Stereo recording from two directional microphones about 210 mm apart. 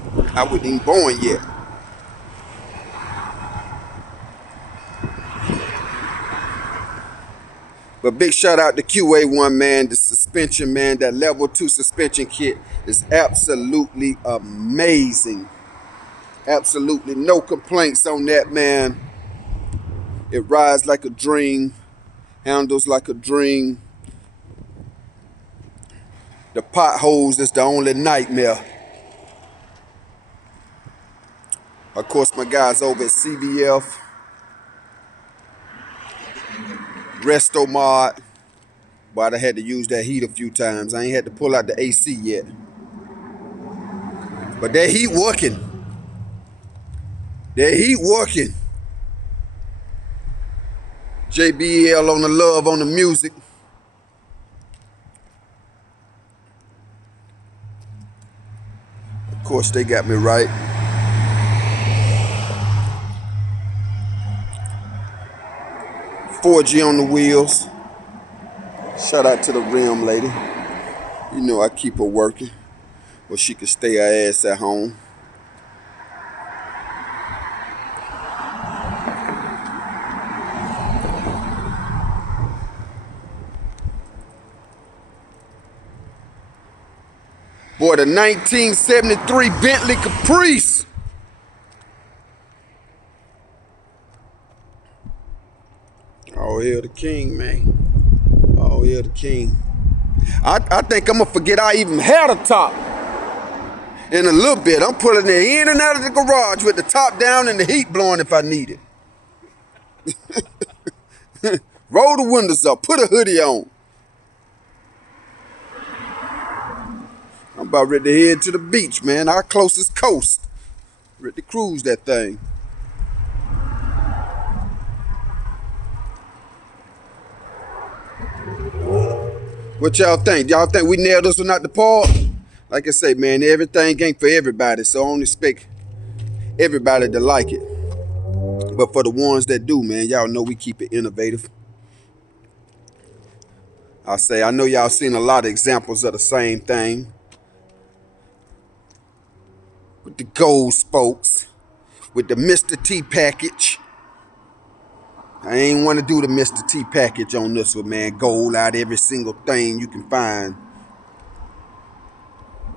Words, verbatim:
I wasn't even born yet. But big shout out to Q A one, man. The suspension, man, that level two suspension kit is absolutely amazing. Absolutely no complaints on that, man. It rides like a dream, handles like a dream. The potholes is the only nightmare. Of course, my guys over at C B F, Resto Mod. But I had to use that heat a few times. I ain't had to pull out the A C yet. But that heat working. That heat working. J B L on the love on the music. Of course, they got me right. four G on the wheels. Shout out to the rim lady. You know I keep her working, or she can stay her ass at home. Boy, the nineteen seventy-three Bentley Caprice. Oh, hail the king, man. Oh, hail the king. I, I think I'm going to forget I even had a top in a little bit. I'm pulling it in and out of the garage with the top down and the heat blowing if I need it. Roll the windows up. Put a hoodie on. I'm about ready to head to the beach, man. Our closest coast. Ready to cruise that thing. What y'all think? Y'all think we nailed this one out the park? Like I say, man, everything ain't for everybody, so I don't expect everybody to like it. But for the ones that do, man, y'all know we keep it innovative. I say, I know y'all seen a lot of examples of the same thing. With the gold spokes, with the Mister T package. I ain't want to do the Mister T package on this one, man. Gold out every single thing you can find.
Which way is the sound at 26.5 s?
5° left (ahead or behind).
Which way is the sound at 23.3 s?
5° right (ahead or behind).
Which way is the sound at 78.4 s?
25° left (ahead or behind).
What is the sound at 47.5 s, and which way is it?
Speech, 10° left (ahead or behind).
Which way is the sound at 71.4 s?
Centre (ahead or behind).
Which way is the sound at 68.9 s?
15° left (ahead or behind).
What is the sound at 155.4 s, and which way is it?
Speech, 5° left (ahead or behind).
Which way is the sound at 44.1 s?
60° left (ahead or behind).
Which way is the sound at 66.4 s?
Centre (ahead or behind).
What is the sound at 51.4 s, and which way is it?
Speech, 5° right (ahead or behind).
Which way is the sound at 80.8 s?
45° left (ahead or behind).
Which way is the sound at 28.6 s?
50° left (ahead or behind).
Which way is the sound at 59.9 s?
5° left (ahead or behind).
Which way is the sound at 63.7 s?
35° left (ahead or behind).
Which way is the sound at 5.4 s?
45° left (ahead or behind).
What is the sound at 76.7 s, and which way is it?
Honk, 60° left (ahead or behind).